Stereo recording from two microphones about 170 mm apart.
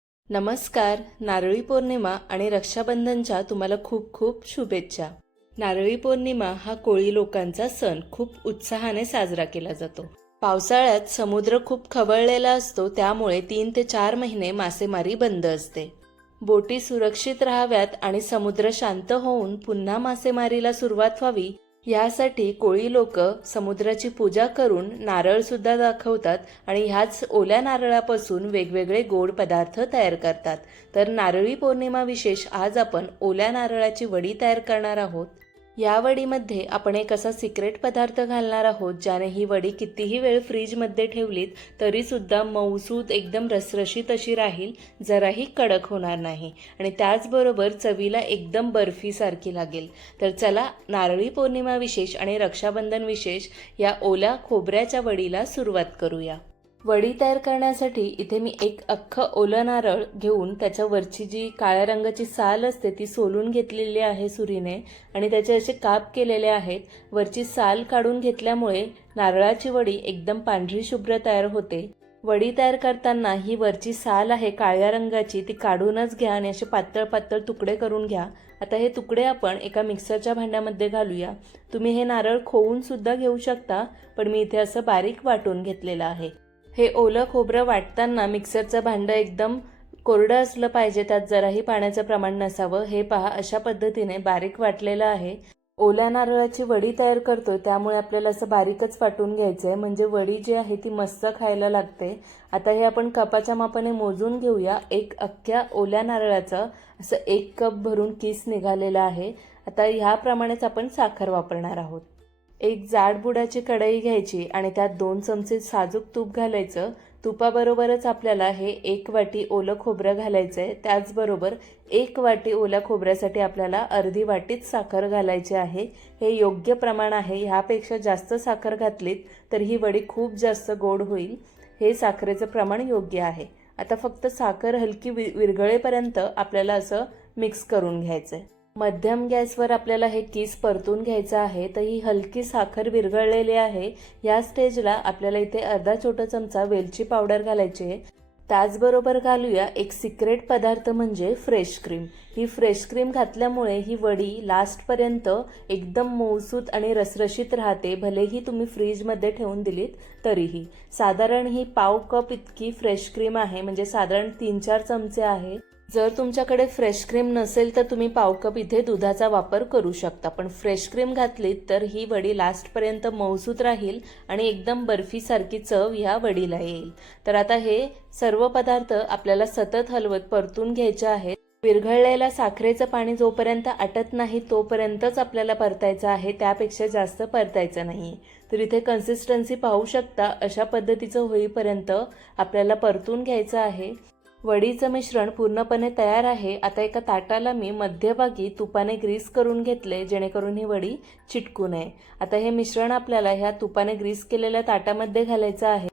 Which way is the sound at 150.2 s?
10° left (ahead or behind).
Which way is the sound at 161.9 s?
25° right (ahead or behind).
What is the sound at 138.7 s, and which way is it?
A woman's voice, 5° left (ahead or behind).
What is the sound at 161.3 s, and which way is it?
A woman's voice, 15° left (ahead or behind).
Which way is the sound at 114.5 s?
5° left (ahead or behind).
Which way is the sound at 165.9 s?
5° right (ahead or behind).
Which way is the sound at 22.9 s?
5° left (ahead or behind).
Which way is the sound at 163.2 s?
10° left (ahead or behind).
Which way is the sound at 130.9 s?
15° left (ahead or behind).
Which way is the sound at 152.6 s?
15° left (ahead or behind).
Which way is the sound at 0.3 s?
10° left (ahead or behind).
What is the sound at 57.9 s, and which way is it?
Speech, 10° left (ahead or behind).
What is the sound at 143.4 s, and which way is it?
A woman's voice, 5° left (ahead or behind).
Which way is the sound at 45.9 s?
5° left (ahead or behind).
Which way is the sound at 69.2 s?
5° left (ahead or behind).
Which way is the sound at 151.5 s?
30° right (ahead or behind).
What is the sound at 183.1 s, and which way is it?
A woman's voice, 5° left (ahead or behind).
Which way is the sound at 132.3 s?
5° left (ahead or behind).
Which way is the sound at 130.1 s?
5° left (ahead or behind).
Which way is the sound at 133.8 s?
20° left (ahead or behind).